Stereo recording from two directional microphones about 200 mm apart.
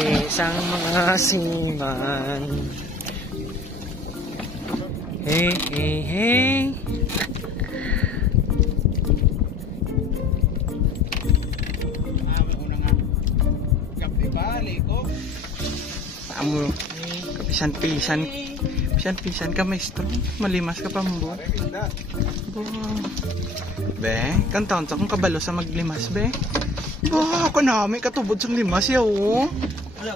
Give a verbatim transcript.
Isang mga siman. Hey, hey, hey. Amo, kapisan-pisan. Pisan-pisan ka, maestro. Malimas ka pa mo. Be, kantaon sa kong kabalo sa maglimas, be. Ba, ako na, may katubod sa limas yaw.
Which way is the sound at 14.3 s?
50° left (ahead or behind).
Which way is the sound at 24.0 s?
5° right (ahead or behind).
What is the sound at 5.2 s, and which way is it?
Speech, 10° left (ahead or behind).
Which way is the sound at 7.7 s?
5° left (ahead or behind).